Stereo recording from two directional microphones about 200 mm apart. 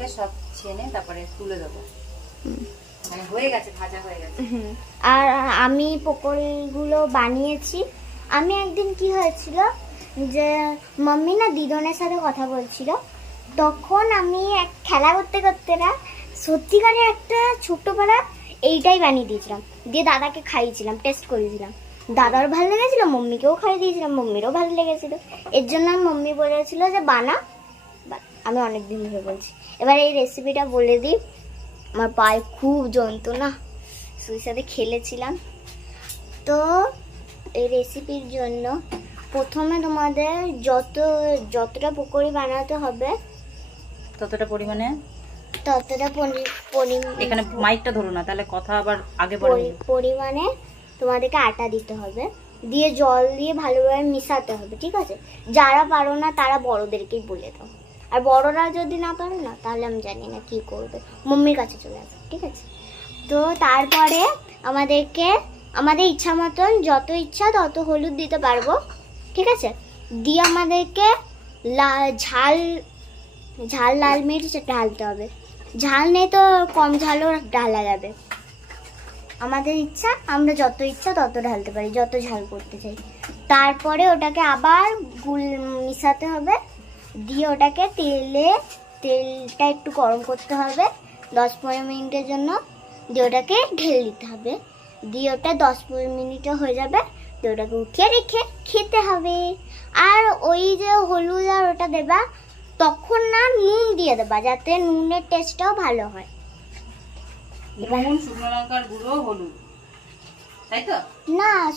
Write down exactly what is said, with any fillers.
সব ছেনে তারপরে তুলে দেবো, মানে হয়ে গেছে, ভাজা হয়ে গেছে। আর আমি পকোড়িগুলো বানিয়েছি। আমি একদিন কি হয়েছিল যে মাম্মি না দিদনের সাথে কথা বলছিল, তখন আমি এক খেলা করতে করতে না সত্যিকারে একটা ছোট্ট পাড়া এইটাই বানিয়ে দিয়েছিলাম, দিয়ে দাদাকে খাইয়েছিলাম, টেস্ট করেছিলাম। দাদার ভালো লেগেছিল, মম্মিকেও খাইয়ে দিয়েছিলাম, মম্মিরও ভালো লেগেছিল। এর জন্য মম্মি বলেছিল যে বানা, আমি অনেকদিন ধরে বলছি। এবার এই রেসিপিটা বলে দিই। আমার পায়ে খুব যন্ত্রণা, সুইর সাথে খেলেছিলাম। তো এই রেসিপির জন্য প্রথমে তোমাদের যত যতটা পকোড়ি বানাতে হবে ততটা পরিমাণে ততটা এখানে মাইকটা ধরো না, তাহলে কথা আবার আগে পরিমাণে তোমাদেরকে আটা দিতে হবে, দিয়ে জল দিয়ে ভালোভাবে মিশাতে হবে, ঠিক আছে? যারা পারো না তারা বড়দেরকেই বলে দাও, আর বড়রা যদি না পারো না তাহলে আমি জানি না কি করবে, মম্মির কাছে চলে আসবে, ঠিক আছে? তো তারপরে আমাদেরকে আমাদের ইচ্ছা মতন যত ইচ্ছা তত হলুদ দিতে পারবো, ঠিক আছে? দিয়ে আমাদেরকে ঝাল ঝাল লাল মির্চ ঢালতে হবে। ঝাল নেই তো কম ঝালও ঢালা যাবে, আমাদের ইচ্ছা, আমরা যত ইচ্ছা তত ঢালতে পারি, যত ঝাল করতে চাই। তারপরে ওটাকে আবার গুল মিশাতে হবে, দিয়ে ওটাকে তেলে তেলটা একটু গরম করতে হবে দশ পনেরো মিনিটের জন্য, দিয়ে ওটাকে ঢেলে দিতে হবে, দিয়ে ওটা দশ পনেরো মিনিটে হয়ে যাবে, দিয়ে ওটাকে উঠিয়ে রেখে খেতে হবে। আর ওই যে হলুদ আর ওটা দেবা, তখন না নুন দিয়ে দেবা, যাতে নুনের টেস্টটাও ভালো হয়। শুকনো লঙ্কার গুঁড়ো, হলুদ, তাই তো? না,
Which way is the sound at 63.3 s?
10° left (ahead or behind).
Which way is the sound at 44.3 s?
15° left (ahead or behind).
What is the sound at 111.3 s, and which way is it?
A child's voice, centre (ahead or behind).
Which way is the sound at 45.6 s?
Centre (ahead or behind).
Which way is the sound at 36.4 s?
15° left (ahead or behind).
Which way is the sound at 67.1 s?
5° left (ahead or behind).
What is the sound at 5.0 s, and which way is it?
A child's voice, 5° left (ahead or behind).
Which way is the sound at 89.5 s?
5° left (ahead or behind).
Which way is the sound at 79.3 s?
10° left (ahead or behind).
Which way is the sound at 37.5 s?
Centre (ahead or behind).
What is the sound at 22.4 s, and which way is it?
A woman's voice, 15° left (ahead or behind).